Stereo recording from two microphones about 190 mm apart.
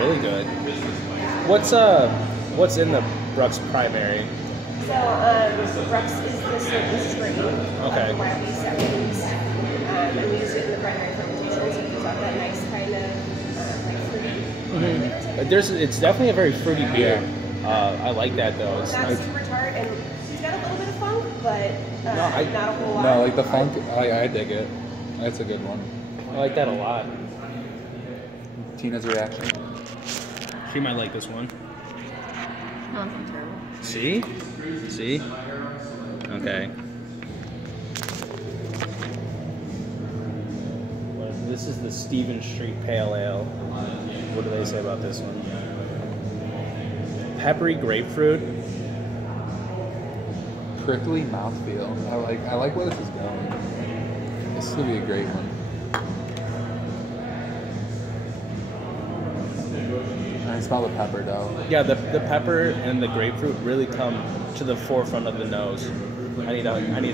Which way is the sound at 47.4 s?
25° right (ahead or behind).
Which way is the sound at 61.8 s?
Centre (ahead or behind).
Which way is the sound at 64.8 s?
20° right (ahead or behind).